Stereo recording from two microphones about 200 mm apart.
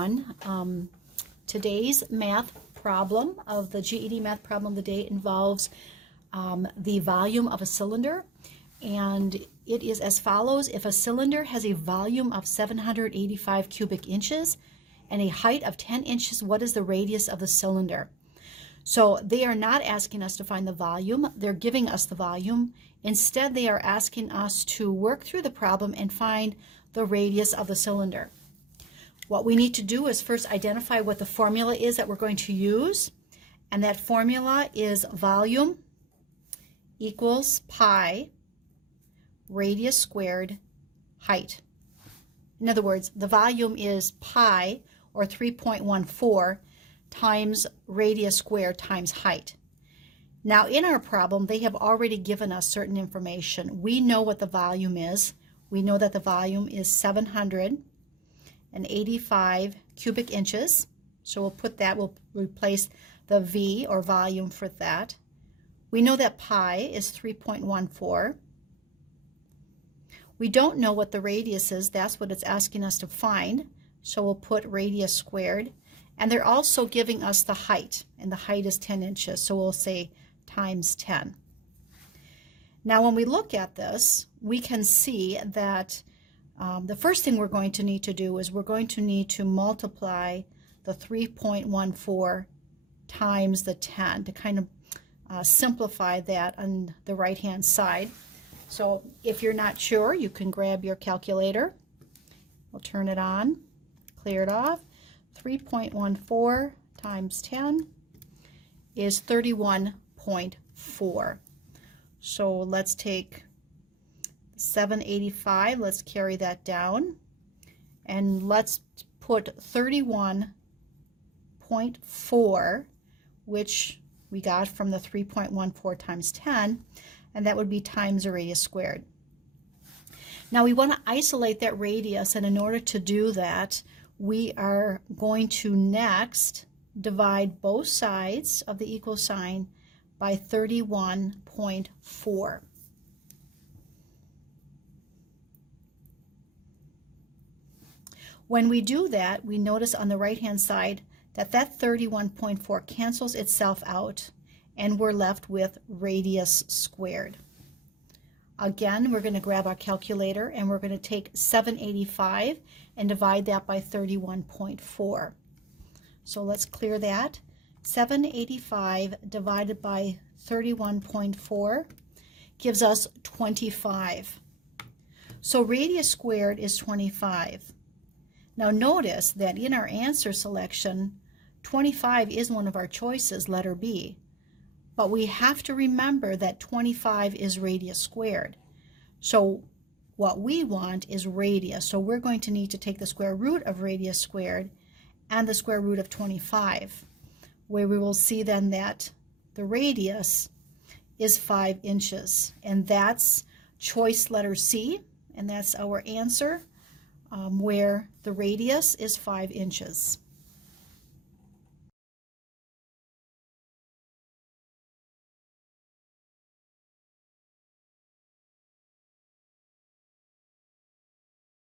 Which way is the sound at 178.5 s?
45° right (ahead or behind).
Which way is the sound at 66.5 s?
40° right (ahead or behind).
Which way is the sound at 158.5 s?
45° right (ahead or behind).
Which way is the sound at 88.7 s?
40° right (ahead or behind).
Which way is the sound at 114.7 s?
40° right (ahead or behind).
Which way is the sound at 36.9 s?
50° right (ahead or behind).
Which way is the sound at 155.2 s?
40° right (ahead or behind).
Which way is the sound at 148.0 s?
40° right (ahead or behind).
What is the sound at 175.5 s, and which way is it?
A woman's voice, 40° right (ahead or behind).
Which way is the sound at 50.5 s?
40° right (ahead or behind).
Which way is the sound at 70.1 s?
40° right (ahead or behind).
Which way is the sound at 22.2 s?
30° right (ahead or behind).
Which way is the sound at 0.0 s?
25° right (ahead or behind).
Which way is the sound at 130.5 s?
35° right (ahead or behind).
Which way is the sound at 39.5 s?
40° right (ahead or behind).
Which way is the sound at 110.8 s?
40° right (ahead or behind).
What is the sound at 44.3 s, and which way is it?
Speech, 35° right (ahead or behind).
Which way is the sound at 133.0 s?
40° right (ahead or behind).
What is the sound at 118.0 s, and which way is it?
Speech, 40° right (ahead or behind).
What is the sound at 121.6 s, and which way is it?
Speech, 45° right (ahead or behind).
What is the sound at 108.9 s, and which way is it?
A woman's voice, 35° right (ahead or behind).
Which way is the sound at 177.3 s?
40° right (ahead or behind).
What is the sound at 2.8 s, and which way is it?
A woman's voice, 45° right (ahead or behind).